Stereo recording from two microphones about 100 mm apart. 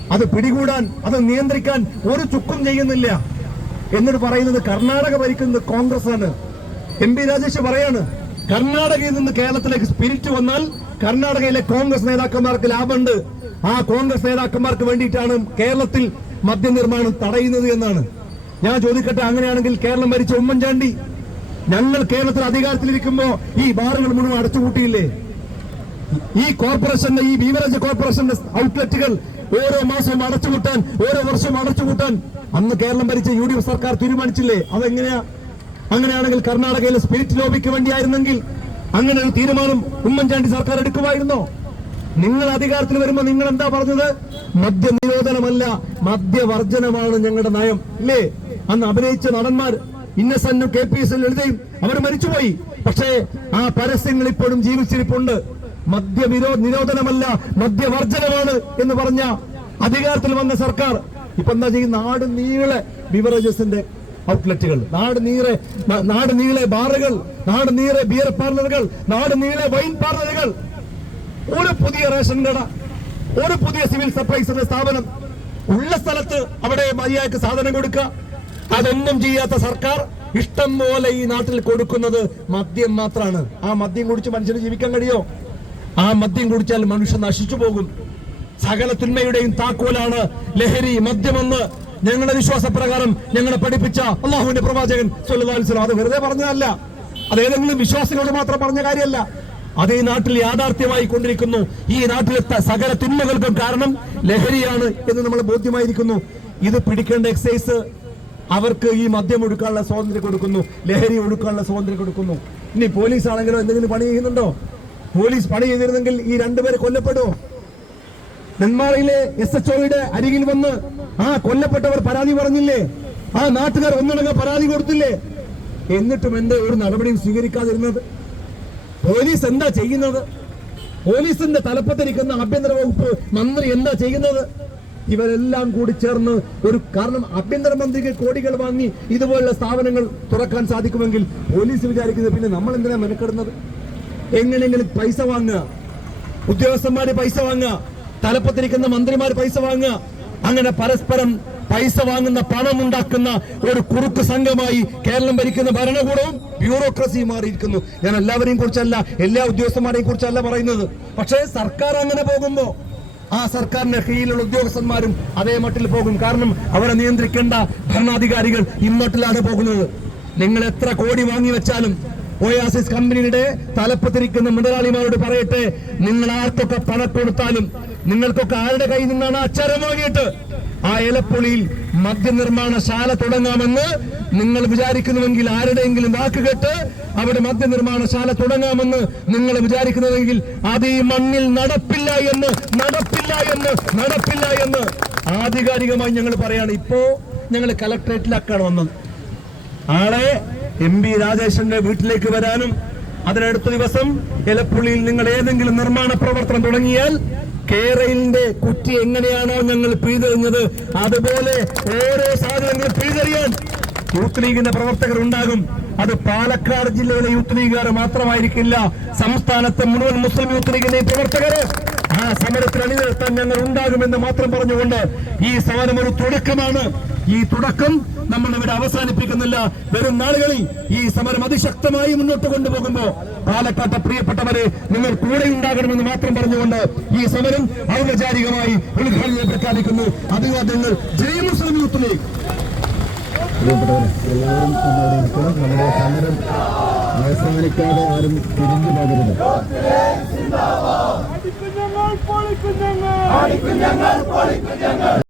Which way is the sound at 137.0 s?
5° left (ahead or behind).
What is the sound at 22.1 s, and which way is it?
A man's voice, 25° left (ahead or behind).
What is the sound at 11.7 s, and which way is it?
A man's voice, 40° left (ahead or behind).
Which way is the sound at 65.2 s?
55° left (ahead or behind).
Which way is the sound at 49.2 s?
45° left (ahead or behind).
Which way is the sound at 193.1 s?
15° left (ahead or behind).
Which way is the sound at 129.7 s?
45° left (ahead or behind).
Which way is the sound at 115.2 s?
30° left (ahead or behind).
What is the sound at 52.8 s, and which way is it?
A man's voice, 35° left (ahead or behind).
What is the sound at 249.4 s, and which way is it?
Speech, 5° left (ahead or behind).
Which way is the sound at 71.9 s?
55° left (ahead or behind).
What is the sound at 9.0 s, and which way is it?
A man's voice, 50° left (ahead or behind).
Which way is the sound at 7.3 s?
30° left (ahead or behind).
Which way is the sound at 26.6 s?
50° left (ahead or behind).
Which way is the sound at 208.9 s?
15° left (ahead or behind).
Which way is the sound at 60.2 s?
55° left (ahead or behind).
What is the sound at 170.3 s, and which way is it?
A man's voice, 10° left (ahead or behind).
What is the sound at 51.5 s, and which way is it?
A man's voice, 30° left (ahead or behind).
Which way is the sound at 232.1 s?
20° left (ahead or behind).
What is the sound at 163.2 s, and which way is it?
A man's voice, 40° left (ahead or behind).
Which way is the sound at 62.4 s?
45° left (ahead or behind).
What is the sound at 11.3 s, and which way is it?
A man's voice, 25° left (ahead or behind).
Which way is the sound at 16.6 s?
20° left (ahead or behind).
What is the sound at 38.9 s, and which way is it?
A man's voice, 55° left (ahead or behind).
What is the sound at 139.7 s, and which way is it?
A man's voice, 10° left (ahead or behind).